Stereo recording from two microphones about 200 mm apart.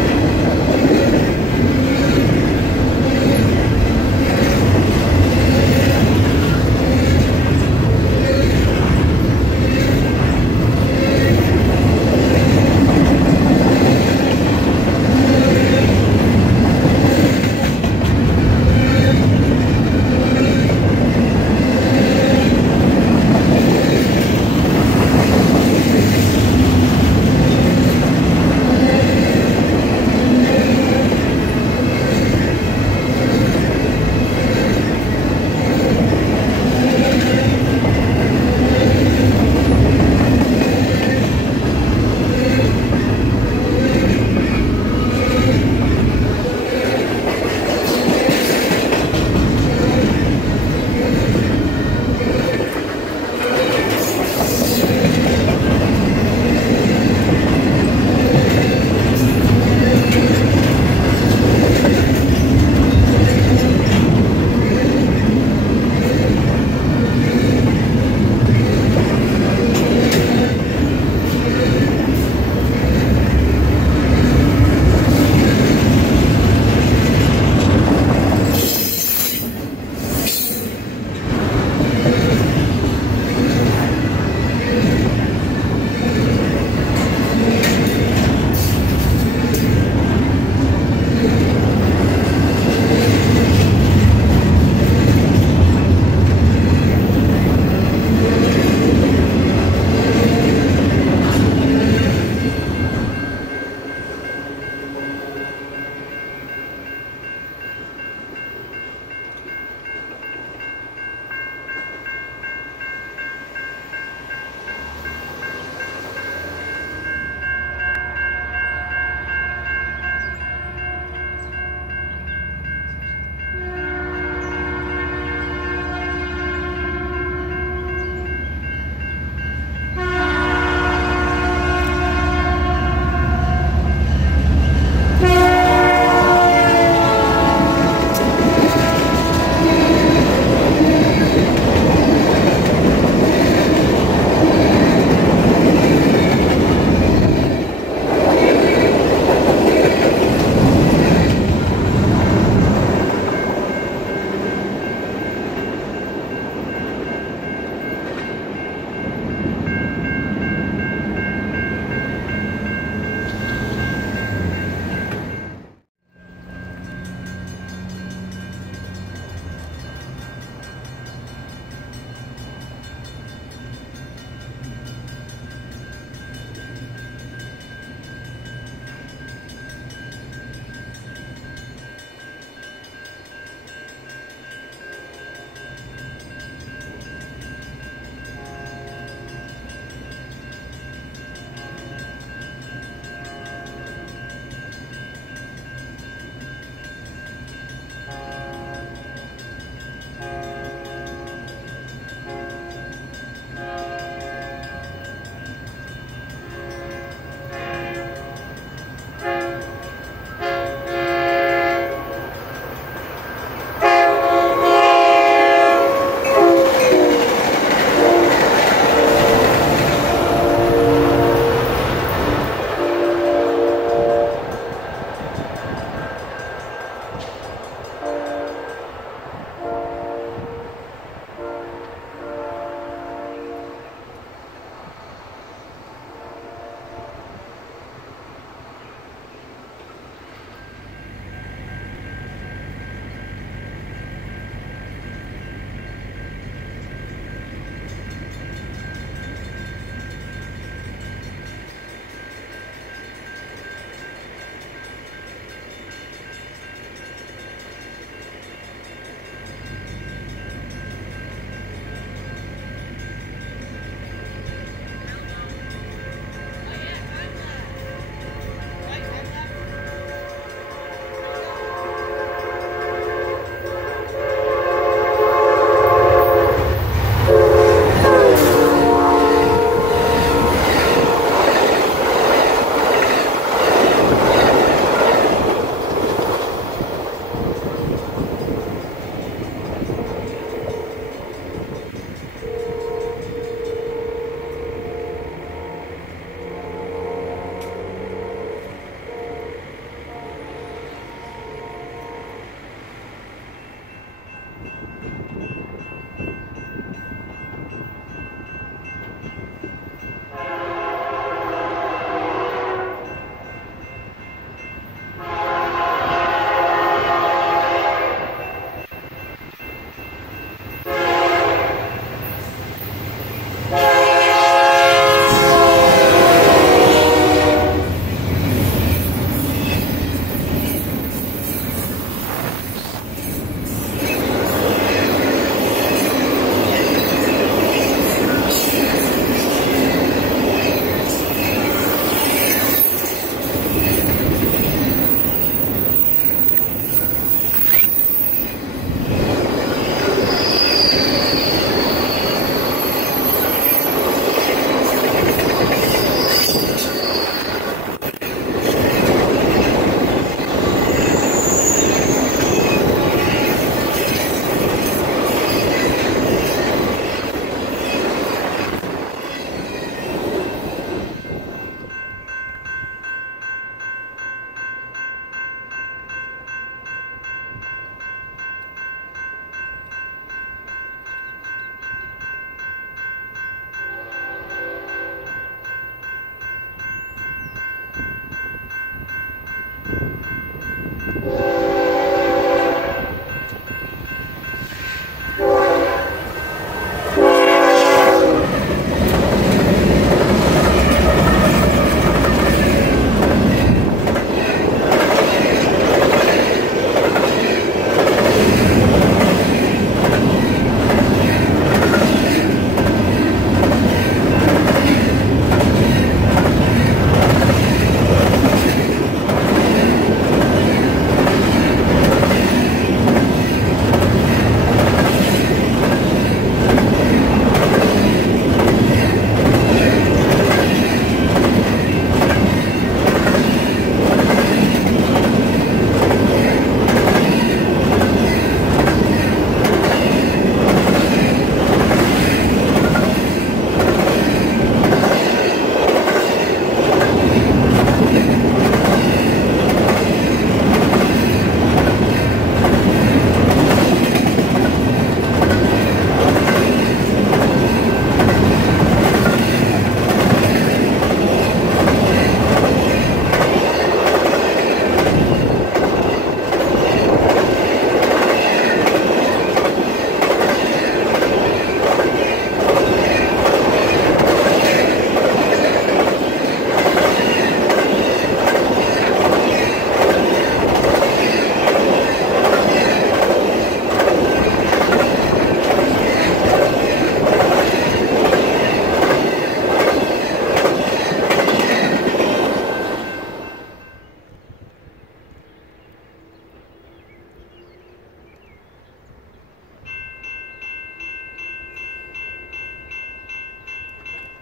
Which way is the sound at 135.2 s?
5° left (ahead or behind).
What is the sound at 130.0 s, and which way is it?
Train, 5° right (ahead or behind).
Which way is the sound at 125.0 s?
10° right (ahead or behind).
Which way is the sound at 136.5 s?
40° left (ahead or behind).